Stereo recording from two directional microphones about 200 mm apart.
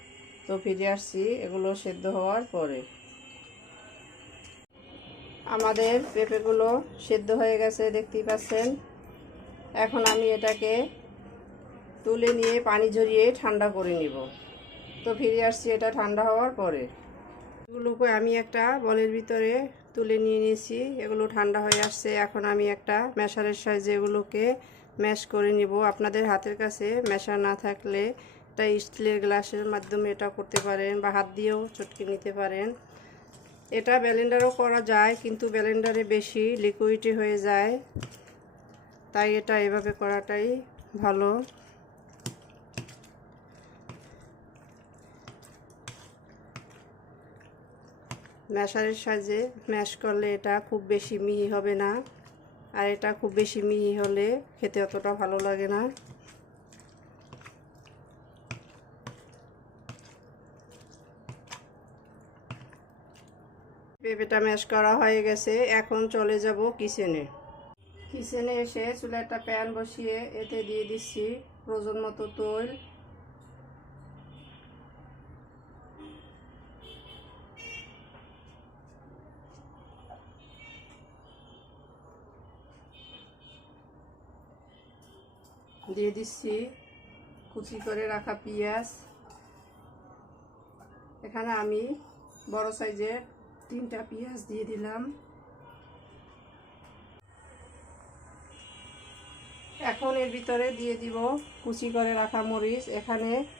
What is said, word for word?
তো ফিরে আসছি এগুলো সেদ্ধ হওয়ার পরে। আমাদের পেঁপেগুলো সেদ্ধ হয়ে গেছে দেখতেই পাচ্ছেন। এখন আমি এটাকে তুলে নিয়ে পানি ঝরিয়ে ঠান্ডা করে নিব। তো ফিরে আসছি এটা ঠান্ডা হওয়ার পরে। এগুলোকে আমি একটা বলের ভিতরে তুলে নিয়ে নিয়েছি, এগুলো ঠান্ডা হয়ে আসছে। এখন আমি একটা ম্যাশারের সাহায্যে এগুলোকে ম্যাশ করে নিব। আপনাদের হাতের কাছে ম্যাশার না থাকলে এটা স্টিলের গ্লাসের মাধ্যমে এটা করতে পারেন বা হাত দিয়েও চটকে নিতে পারেন। এটা ব্লেন্ডারও করা যায়, কিন্তু ব্লেন্ডারে বেশি লিকুইডি হয়ে যায়, তাই এটা এভাবে করাটাই ভালো। ম্যাশারের সাহায্যে ম্যাশ করলে এটা খুব বেশি মিহি হবে না, আর এটা খুব বেশি মিহি হলে খেতে অতটা ভালো লাগে না। পেঁপেটা ম্যাশ করা হয়ে গেছে, এখন চলে যাব কিচেনে। কিচেনে এসে চুলে একটা প্যান বসিয়ে এতে দিয়ে দিচ্ছি প্রয়োজন মতো তেল। দিয়ে দিচ্ছি কুচি করে রাখা পেঁয়াজ। এখানে আমি বড় সাইজের তিনটা পেঁয়াজ দিয়ে দিলাম। এখন এর ভিতরে দিয়ে দিব কুচি করে রাখা মরিচ। এখানে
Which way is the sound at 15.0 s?
20° left (ahead or behind).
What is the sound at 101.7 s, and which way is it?
A woman's voice, 20° left (ahead or behind).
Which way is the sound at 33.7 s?
45° left (ahead or behind).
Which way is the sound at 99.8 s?
5° left (ahead or behind).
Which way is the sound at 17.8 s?
50° left (ahead or behind).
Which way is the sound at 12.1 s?
30° left (ahead or behind).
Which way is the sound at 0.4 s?
25° left (ahead or behind).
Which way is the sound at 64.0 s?
50° left (ahead or behind).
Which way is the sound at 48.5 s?
50° left (ahead or behind).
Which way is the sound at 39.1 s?
50° left (ahead or behind).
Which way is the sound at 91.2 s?
10° left (ahead or behind).